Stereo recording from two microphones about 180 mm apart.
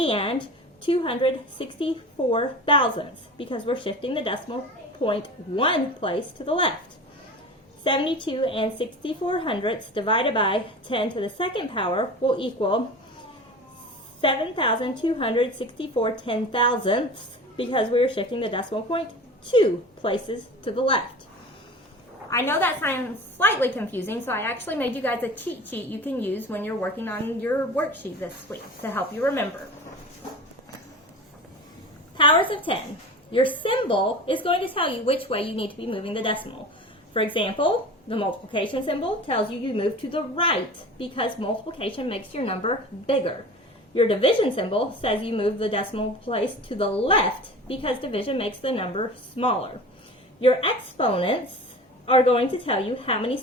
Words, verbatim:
and two hundred sixty-four thousandths, because we're shifting the decimal point one place to the left. seventy-two and sixty-four hundredths divided by ten to the second power will equal seven thousand two hundred sixty-four ten thousandths, because we are shifting the decimal point two places to the left. I know that sounds slightly confusing, so I actually made you guys a cheat sheet you can use when you're working on your worksheet this week to help you remember. Powers of ten. Your symbol is going to tell you which way you need to be moving the decimal. For example, the multiplication symbol tells you you move to the right because multiplication makes your number bigger. Your division symbol says you move the decimal place to the left because division makes the number smaller. Your exponents are going to tell you how many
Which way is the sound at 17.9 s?
30° left (ahead or behind).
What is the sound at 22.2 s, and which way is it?
A woman's voice, 15° left (ahead or behind).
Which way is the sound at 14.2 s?
30° left (ahead or behind).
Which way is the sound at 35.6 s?
30° left (ahead or behind).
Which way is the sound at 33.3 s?
30° left (ahead or behind).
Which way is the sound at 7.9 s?
25° left (ahead or behind).